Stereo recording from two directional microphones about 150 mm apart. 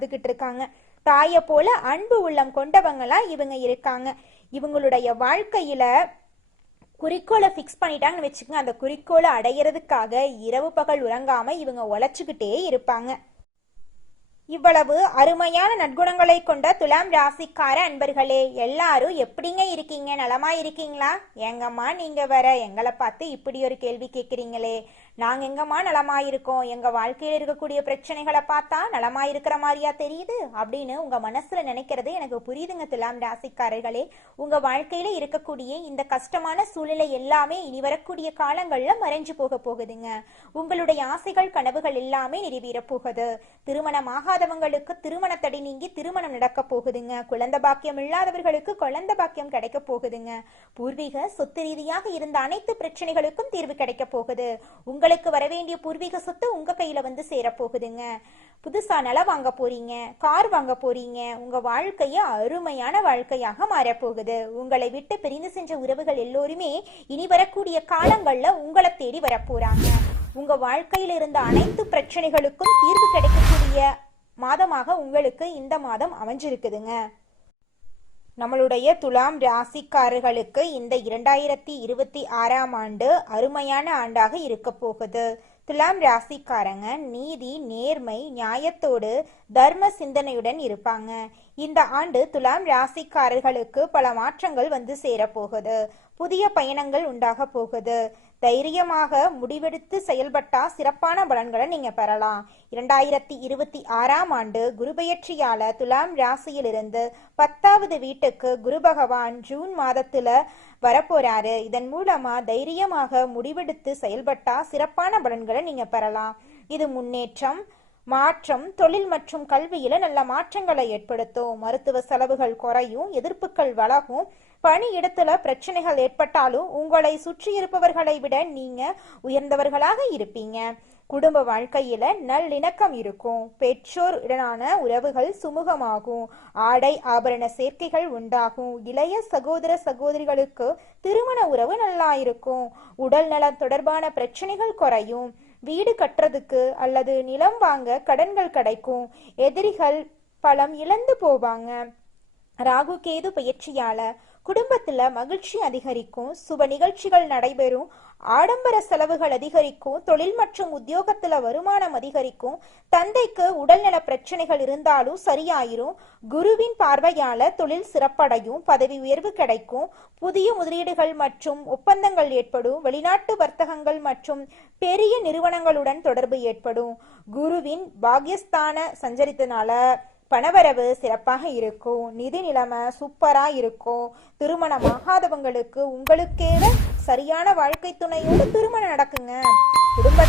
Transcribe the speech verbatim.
இருக்காங்க. தாயை போல அன்பு உள்ளம் கொண்டவங்களா இவங்க இருக்காங்க. இவங்களுடைய வாழ்க்கையில குறிக்கோளை ஃபிக்ஸ் பண்ணிட்டாங்கன்னு வச்சுக்கோங்க. அந்த குறிக்கோளை அடையிறதுக்காக இரவு பகல் உறங்காம இவங்க உழைச்சுக்கிட்டே இருப்பாங்க. இவ்வளவு அருமையான நற்குணங்களை கொண்ட துலாம் ராசிக்கார அன்பர்களே, எல்லாரும் எப்படிங்க இருக்கீங்க? நலமா இருக்கீங்களா? எங்கம்மா நீங்க வர எங்களை பார்த்து இப்படி ஒரு கேள்வி கேட்குறீங்களே. நாங்க எங்கம்மா நலமா இருக்கோம், எங்க வாழ்க்கையில இருக்கக்கூடிய பிரச்சனைகளை பார்த்தா நலமா இருக்கிற மாதிரியா தெரியுது அப்படின்னு உங்க மனசுல நினைக்கிறது எனக்கு புரியுதுங்க துலாம் ராசிக்காரர்களே. உங்க வாழ்க்கையில இருக்கக்கூடிய இந்த கஷ்டமான சூழ்நிலை எல்லாமே இனி வரக்கூடிய காலங்கள்ல மறைஞ்சு போக போகுதுங்க. உங்களுடைய ஆசைகள் கனவுகள் எல்லாமே நிறைவேற போகுது. திருமணமாக ங்களுக்கு திருமண தடை நீங்கி திருமணம் நடக்க போகுதுங்க. குழந்தை பாக்கியம் இல்லாதவர்களுக்கு குழந்தை பாக்கியம் கிடைக்க போகுதுங்க. பூர்வீக சொத்து ரீதியாக இருந்த அனைத்து பிரச்சனைகளுக்கும் தீர்வு கிடைக்க போகுது. உங்களுக்கு வரவேண்டிய பூர்வீக சொத்து உங்க கையில வந்து சேர போகுதுங்க. புதுசா நிலம் வாங்க போறீங்க, கார் வாங்க போறீங்க. உங்க வாழ்க்கைய அருமையான வாழ்க்கையாக மாறப்போகுது. உங்களை விட்டு பிரிந்து சென்ற உறவுகள் எல்லோருமே இனி வரக்கூடிய காலங்கள்ல உங்களை தேடி வரப்போறாங்க. உங்க வாழ்க்கையில இருந்த அனைத்து பிரச்சனைகளுக்கும் தீர்வு கிடைக்கக்கூடிய மாதமாக உங்களுக்கு இந்த மாதம் அமைஞ்சிருக்குதுங்க. நம்மளுடைய துலாம் ராசிக்காரர்களுக்கு இந்த இரண்டாயிரத்தி இருபத்தி ஆறாம் ஆண்டு அருமையான ஆண்டாக இருக்க போகுது. துலாம் ராசிக்காரங்க நீதி, நேர்மை, நியாயத்தோடு தர்ம சிந்தனையுடன் இருப்பாங்க. இந்த ஆண்டு துலாம் ராசிக்காரர்களுக்கு பல மாற்றங்கள் வந்து சேரப்போகுது. புதிய பயணங்கள் உண்டாக போகுது. தைரியமாக முடிவெடுத்து செயல்பட்டா சிறப்பான பலன்களை நீங்க பெறலாம். இரண்டாயிரத்தி இருபத்தி ஆறாம் ஆண்டு குருபெயர்ச்சியால துலாம் ராசியிலிருந்து பத்தாவது வீட்டுக்கு குரு பகவான் ஜூன் மாதத்துல வரப்போறாரு. இதன் மூலமா தைரியமாக முடிவெடுத்து செயல்பட்டா சிறப்பான பலன்களை நீங்க பெறலாம். இது முன்னேற்றம், மாற்றம், தொழில் மற்றும் கல்வியில நல்ல மாற்றங்களை ஏற்படுத்தும். மருத்துவ செலவுகள் குறையும், எதிர்ப்புகள் வளரும். பணி இடத்துல பிரச்சனைகள் ஏற்பட்டாலும் உங்களை சுற்றி இருப்பவர்களை விட நீங்க உயர்ந்தவர்களாக இருப்பீங்க. குடும்ப வாழ்க்கையில நல்லிணக்கம் இருக்கும். பெற்றோர் உடனான உறவுகள் சுமூகமாகும். ஆடை ஆபரண சேர்க்கைகள் உண்டாகும். இளைய சகோதர சகோதரிகளுக்கு திருமண உறவு நல்லா இருக்கும். உடல் நலம் தொடர்பான பிரச்சனைகள் குறையும். வீடு கட்டுறதுக்கு அல்லது நிலம் வாங்க கடன்கள் கிடைக்கும். எதிரிகள் பலம் இழந்து போவாங்க. ராகு கேது பயிற்சியால குடும்பத்துல மகிழ்ச்சி அதிகரிக்கும். சுப நிகழ்ச்சிகள் நடைபெறும். ஆடம்பர செலவுகள் அதிகரிக்கும். தொழில் மற்றும் உத்தியோகத்துல வருமானம் அதிகரிக்கும். தந்தைக்கு உடல்நல பிரச்சனைகள் இருந்தாலும் சரியாயிரும். குருவின் பார்வையால தொழில் சிறப்படையும். பதவி உயர்வு கிடைக்கும். புதிய முதலீடுகள் மற்றும் ஒப்பந்தங்கள் ஏற்படும். வெளிநாட்டு வர்த்தகங்கள் மற்றும் பெரிய நிறுவனங்களுடன் தொடர்பு ஏற்படும். குருவின் பாக்யஸ்தான சஞ்சரித்தனால பணவரவு சிறப்பாக இருக்கும். நிதி நிலைமை சூப்பரா இருக்கும். திருமணம் ஆகாதவங்களுக்கு உங்களுக்கேற சரியான வாழ்க்கை துணையோடு திருமணம் நடக்குங்க. குடும்ப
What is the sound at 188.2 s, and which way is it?
A woman's voice, centre (ahead or behind).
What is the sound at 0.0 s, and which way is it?
A woman's voice, 20° left (ahead or behind).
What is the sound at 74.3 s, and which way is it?
A woman's voice, 15° left (ahead or behind).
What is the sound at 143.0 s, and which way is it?
A woman's voice, 20° left (ahead or behind).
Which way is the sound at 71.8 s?
20° left (ahead or behind).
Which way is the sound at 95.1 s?
20° left (ahead or behind).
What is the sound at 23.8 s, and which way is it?
Speech, 15° left (ahead or behind).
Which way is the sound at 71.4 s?
Centre (ahead or behind).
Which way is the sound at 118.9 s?
20° left (ahead or behind).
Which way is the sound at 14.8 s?
20° left (ahead or behind).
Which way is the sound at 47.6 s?
15° left (ahead or behind).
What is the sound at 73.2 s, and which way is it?
Music, centre (ahead or behind).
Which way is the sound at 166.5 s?
20° left (ahead or behind).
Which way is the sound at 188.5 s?
15° left (ahead or behind).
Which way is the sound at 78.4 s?
25° left (ahead or behind).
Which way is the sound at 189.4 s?
Centre (ahead or behind).